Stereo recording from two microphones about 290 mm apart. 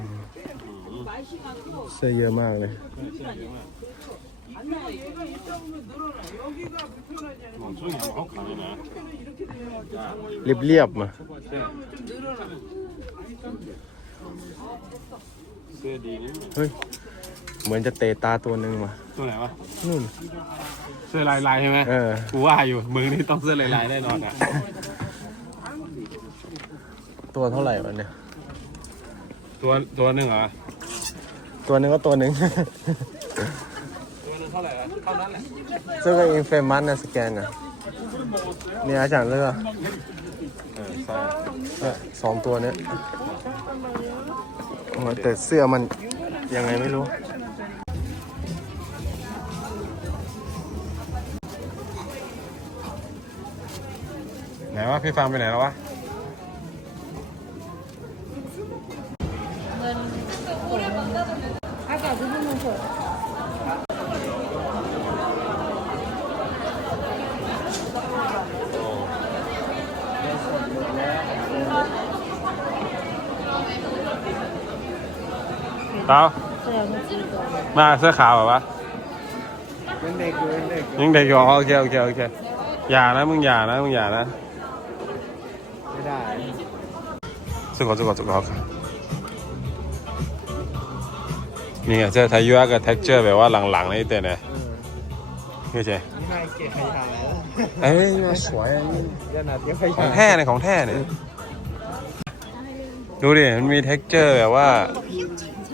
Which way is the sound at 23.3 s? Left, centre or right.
Right.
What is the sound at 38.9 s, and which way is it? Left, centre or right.
Speech, centre.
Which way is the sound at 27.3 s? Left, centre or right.
Right.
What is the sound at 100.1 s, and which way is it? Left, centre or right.
Speech, centre.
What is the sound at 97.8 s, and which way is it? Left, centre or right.
A man's voice, centre.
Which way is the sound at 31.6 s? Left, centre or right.
Centre.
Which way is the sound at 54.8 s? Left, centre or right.
Centre.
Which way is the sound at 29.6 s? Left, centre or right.
Right.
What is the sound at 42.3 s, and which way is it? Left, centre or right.
Speech, centre.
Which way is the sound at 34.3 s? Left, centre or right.
Right.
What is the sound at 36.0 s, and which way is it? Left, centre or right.
Speech, centre.